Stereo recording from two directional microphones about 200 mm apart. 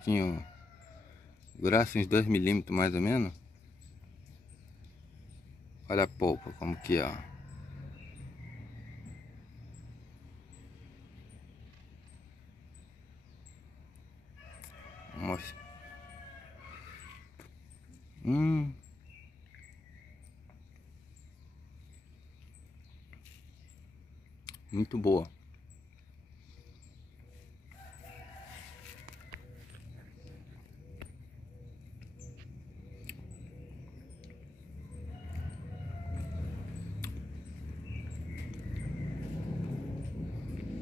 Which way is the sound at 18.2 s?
5° left (ahead or behind).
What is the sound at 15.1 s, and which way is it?
Speech, 10° left (ahead or behind).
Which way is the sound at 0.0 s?
15° left (ahead or behind).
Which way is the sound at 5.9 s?
15° left (ahead or behind).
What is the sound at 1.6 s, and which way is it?
Speech, 15° left (ahead or behind).